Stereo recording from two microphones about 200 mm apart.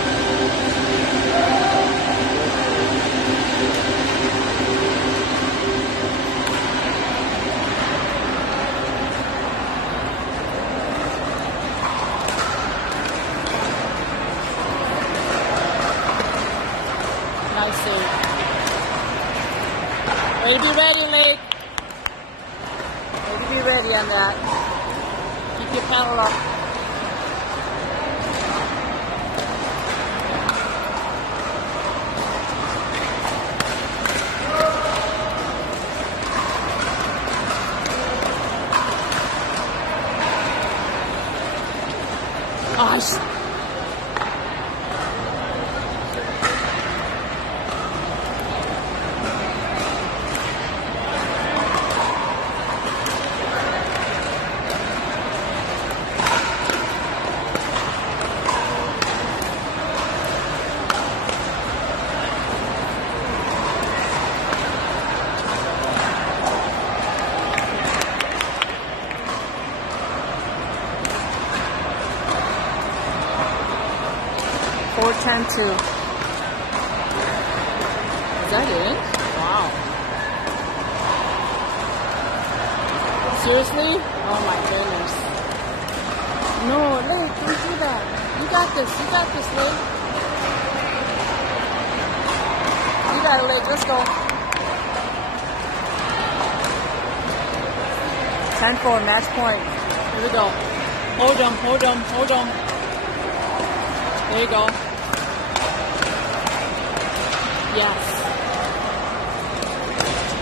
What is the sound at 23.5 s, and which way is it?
Speech, 15° left (ahead or behind).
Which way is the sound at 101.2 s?
30° left (ahead or behind).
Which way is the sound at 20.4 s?
25° left (ahead or behind).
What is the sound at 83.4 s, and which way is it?
Speech, 25° left (ahead or behind).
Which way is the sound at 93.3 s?
15° left (ahead or behind).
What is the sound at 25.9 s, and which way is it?
Speech, 25° left (ahead or behind).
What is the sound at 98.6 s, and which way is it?
Speech, 15° left (ahead or behind).